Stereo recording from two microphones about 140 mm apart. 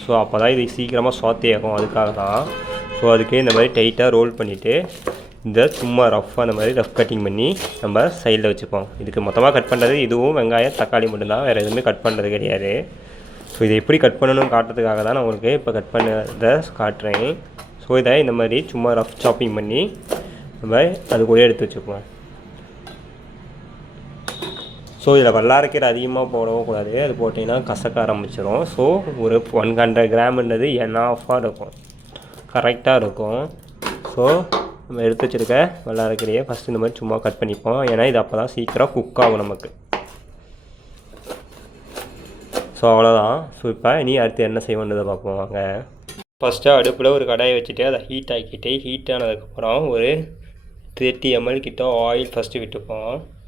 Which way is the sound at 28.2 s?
10° right (ahead or behind).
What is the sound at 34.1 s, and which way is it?
Speech, 15° left (ahead or behind).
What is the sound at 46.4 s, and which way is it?
Speech, 5° right (ahead or behind).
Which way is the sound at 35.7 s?
5° left (ahead or behind).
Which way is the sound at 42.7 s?
15° left (ahead or behind).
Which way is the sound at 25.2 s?
25° left (ahead or behind).